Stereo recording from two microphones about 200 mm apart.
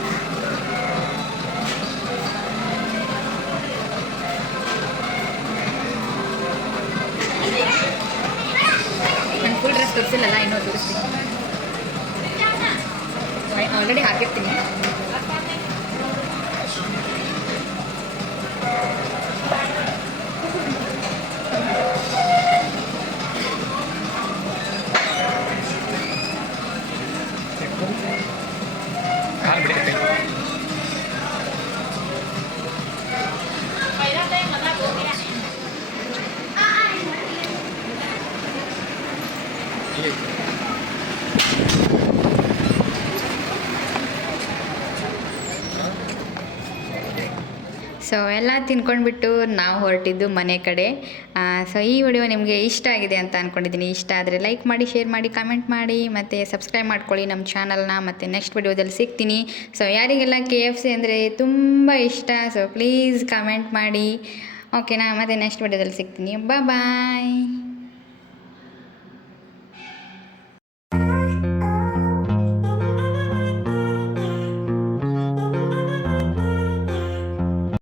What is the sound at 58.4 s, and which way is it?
A woman's voice, 50° left (ahead or behind).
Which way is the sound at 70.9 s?
Centre (ahead or behind).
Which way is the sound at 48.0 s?
55° left (ahead or behind).